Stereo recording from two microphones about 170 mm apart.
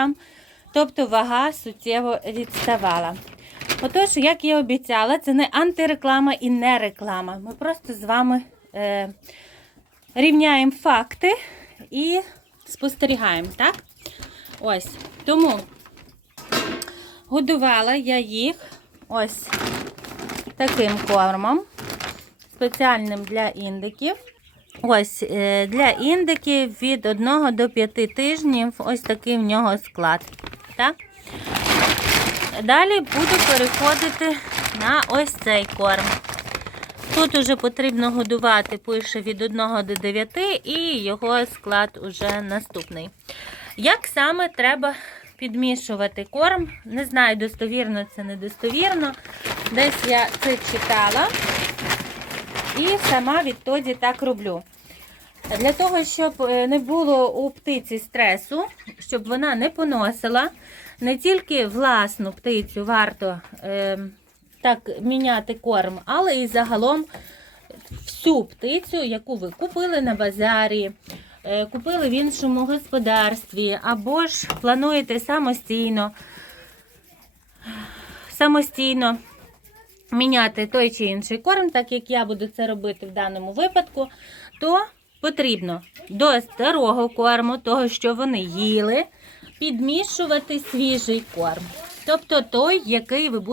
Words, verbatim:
тобто вага суттєво відставала. Отож, як я обіцяла, це не антиреклама і не реклама. Ми просто з вами е, рівняємо факти і спостерігаємо, так? Ось, тому годувала я їх ось таким кормом, спеціальним для індиків. Ось, для індиків від одного до п'яти тижнів, ось такий в нього склад. Так? Далі буду переходити на ось цей корм. Тут уже потрібно годувати, пише, від одного до дев'яти, і його склад уже наступний. Як саме треба підмішувати корм? Не знаю, достовірно це недостовірно. Десь я це читала. І сама відтоді так роблю. Для того, щоб не було у птиці стресу, щоб вона не поносила, не тільки власну птицю варто е, так міняти корм, але і загалом всю птицю, яку ви купили на базарі, е, купили в іншому господарстві, або ж плануєте самостійно, самостійно міняти той чи інший корм, так як я буду це робити в даному випадку, то потрібно до старого корму, того, що вони їли, підмішувати свіжий корм. Тобто той, який ви будете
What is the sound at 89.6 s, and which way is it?
Speech, 30° right (ahead or behind).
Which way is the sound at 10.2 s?
5° right (ahead or behind).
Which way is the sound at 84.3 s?
20° right (ahead or behind).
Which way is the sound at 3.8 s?
10° right (ahead or behind).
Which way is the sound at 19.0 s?
15° right (ahead or behind).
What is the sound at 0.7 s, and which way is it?
Speech, centre (ahead or behind).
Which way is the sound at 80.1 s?
5° right (ahead or behind).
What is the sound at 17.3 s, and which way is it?
Speech, 40° right (ahead or behind).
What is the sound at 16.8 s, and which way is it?
Music, 20° right (ahead or behind).